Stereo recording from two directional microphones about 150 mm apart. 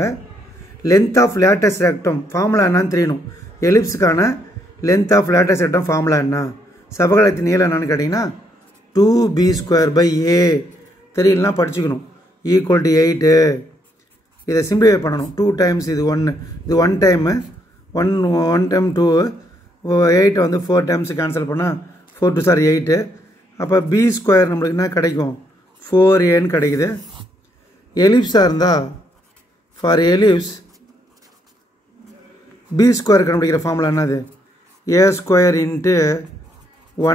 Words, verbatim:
Length of லேட்டஸ் rectum formula என்னன்னு தெரியணும். எலிப்ஸுக்கான length of லேட்டஸ் rectum formula என்ன? சபகலத்தின் நீளம் என்னன்னு கேட்டிங்கன்னா டூ பி ஸ்கொயர் பை ஏ தெரியலனா படிச்சுக்கணும். Equal to eight. இதை சிம்பிளிஃபை பண்ணணும். டூ டைம்ஸ் இது ஒன்று, இது one time, one one time two, எயிட்டை வந்து ஃபோர் டைம்ஸ் கேன்சல் பண்ணால் ஃபோர் டூ சார் எயிட்டு. அப்போ பி ஸ்கொயர் நம்மளுக்கு என்ன கிடைக்கும்? ஃபோர் ஏன்னு கிடைக்குது. எலிப்ஸாக இருந்தால் ஃபார் எலிப்ஸ் பி ஸ்கொயர் கண்டுபிடிக்கிற ஃபார்முலா என்னது? ஏ ஸ்கொயர் இன்ட்டு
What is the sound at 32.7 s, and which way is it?
Speech, 25° left (ahead or behind).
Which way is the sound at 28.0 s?
25° left (ahead or behind).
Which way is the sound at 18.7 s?
25° left (ahead or behind).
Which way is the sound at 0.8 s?
20° left (ahead or behind).